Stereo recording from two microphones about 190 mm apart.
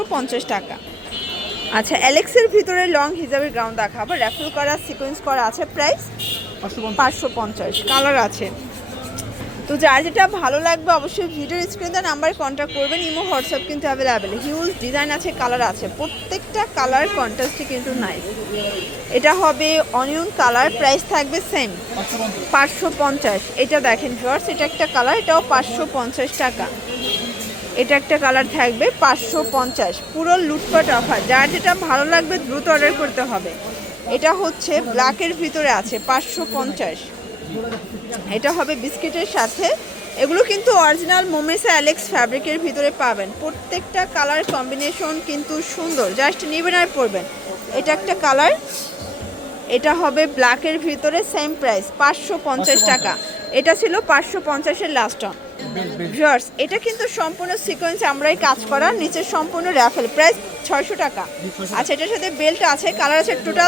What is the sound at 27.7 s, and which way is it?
Speech, 5° right (ahead or behind).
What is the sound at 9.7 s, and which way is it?
Speech, 10° right (ahead or behind).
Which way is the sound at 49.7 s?
Centre (ahead or behind).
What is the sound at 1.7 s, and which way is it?
Speech, 10° right (ahead or behind).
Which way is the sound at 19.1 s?
10° right (ahead or behind).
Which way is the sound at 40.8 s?
15° left (ahead or behind).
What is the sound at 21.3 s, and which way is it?
Speech, centre (ahead or behind).